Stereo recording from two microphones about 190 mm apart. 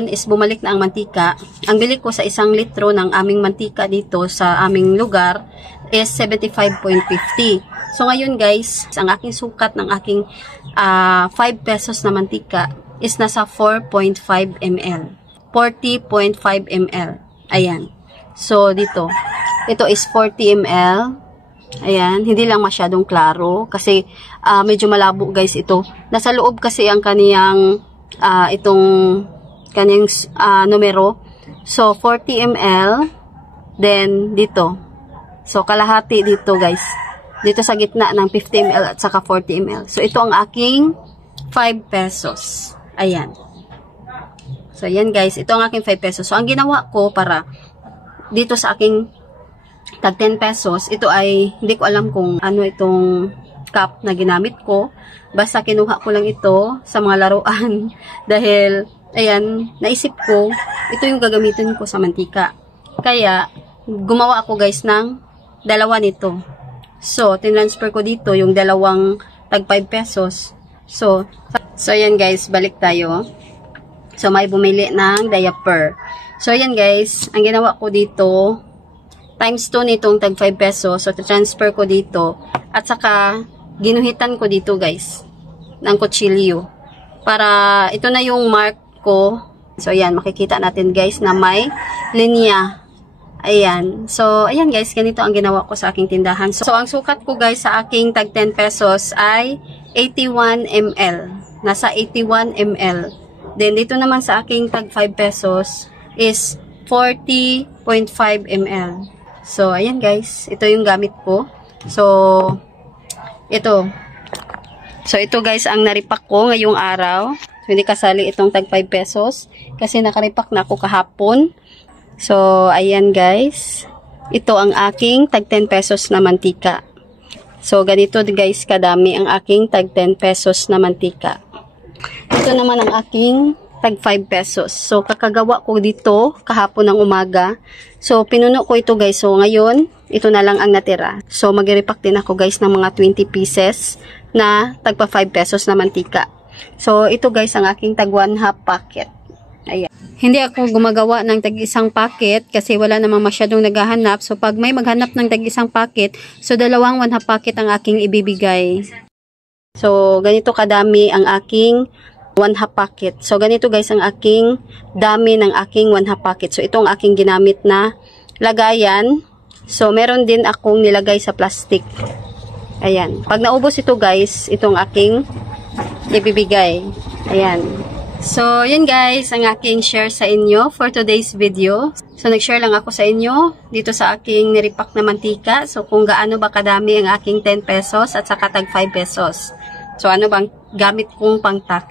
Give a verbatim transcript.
is bumalik na ang mantika. Ang bili ko sa isang litro ng aming mantika dito sa aming lugar is seventy-five point fifty. So ngayon guys, ang aking sukat ng aking uh, five pesos na mantika is nasa four point five milliliters. forty point five milliliters. Ayan. So dito, ito is forty milliliters. Ayan, hindi lang masyadong klaro kasi uh, medyo malabo guys ito. Nasa loob kasi ang kaniyang uh, itong kanyang uh, numero. So, forty milliliters. Then, dito. So, kalahati dito, guys. Dito sa gitna ng fifty milliliters at saka forty milliliters. So, ito ang aking five pesos. Ayan. So, ayan, guys. Ito ang aking five pesos. So, ang ginawa ko para dito sa aking tag ten pesos, ito ay, hindi ko alam kung ano itong cup na ginamit ko. Basta kinuha ko lang ito sa mga laruan. Dahil, ayan, naisip ko, ito yung gagamitin ko sa mantika. Kaya, gumawa ako guys ng dalawa nito. So, tinransfer ko dito yung dalawang tag five pesos. So, so ayan guys, balik tayo. So, may bumili ng diaper. So, ayan guys, ang ginawa ko dito, times two nitong tag five pesos. So, transfer ko dito. At saka, ginuhitan ko dito guys, ng kutsilyo. Para, ito na yung mark ko. So, ayan, makikita natin guys na may linya. Ayan. So, ayan guys, ganito ang ginawa ko sa aking tindahan. So, so ang sukat ko guys sa aking tag ten pesos ay eighty-one milliliters. Nasa eighty-one milliliters. Then, dito naman sa aking tag five pesos is forty point five milliliters. So, ayan guys, ito yung gamit ko. So, ito. So, ito guys ang naripak ko ngayong araw. So, hindi kasali itong tag five pesos kasi nakaripak na ako kahapon. So, ayan guys. Ito ang aking tag ten pesos na mantika. So, ganito guys kadami ang aking tag ten pesos na mantika. Ito naman ang aking tag five pesos. So, kakagawa ko dito kahapon ng umaga. So, pinuno ko ito guys. So, ngayon, ito na lang ang natira. So, mag-repack din ako guys ng mga twenty pieces na tagpa five pesos na mantika. So, ito guys ang aking tag one half packet. Ayan. Hindi ako gumagawa ng tag isang packet kasi wala namang masyadong naghahanap. So, pag may maghanap ng tag isang packet, so dalawang one half packet ang aking ibibigay. So, ganito kadami ang aking one half packet. So, ganito guys ang aking dami ng aking one half packet. So, ito ang aking ginamit na lagayan. So, meron din akong nilagay sa plastic. Ayan. Pag naubos ito guys, itong aking ibibigay. Ayan. So, yun guys, ang aking share sa inyo for today's video. So, nag-share lang ako sa inyo dito sa aking niripak na mantika. So, kung gaano ba kadami ang aking ten pesos at saka tag five pesos. So, ano bang gamit kong pangtak.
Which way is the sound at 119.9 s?
20° left (ahead or behind).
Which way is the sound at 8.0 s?
Centre (ahead or behind).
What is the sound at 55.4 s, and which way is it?
A woman's voice, 5° right (ahead or behind).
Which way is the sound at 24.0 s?
5° left (ahead or behind).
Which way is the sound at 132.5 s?
30° left (ahead or behind).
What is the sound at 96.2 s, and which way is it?
A woman's voice, centre (ahead or behind).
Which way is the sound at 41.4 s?
Centre (ahead or behind).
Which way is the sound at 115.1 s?
15° right (ahead or behind).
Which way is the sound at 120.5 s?
10° left (ahead or behind).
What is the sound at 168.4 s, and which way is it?
A woman's voice, centre (ahead or behind).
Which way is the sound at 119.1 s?
15° left (ahead or behind).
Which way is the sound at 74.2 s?
5° right (ahead or behind).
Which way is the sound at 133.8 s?
Centre (ahead or behind).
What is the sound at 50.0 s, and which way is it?
Speech, 10° right (ahead or behind).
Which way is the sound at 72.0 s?
Centre (ahead or behind).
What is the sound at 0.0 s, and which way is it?
A woman's voice, centre (ahead or behind).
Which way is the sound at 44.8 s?
Centre (ahead or behind).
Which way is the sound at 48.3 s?
5° right (ahead or behind).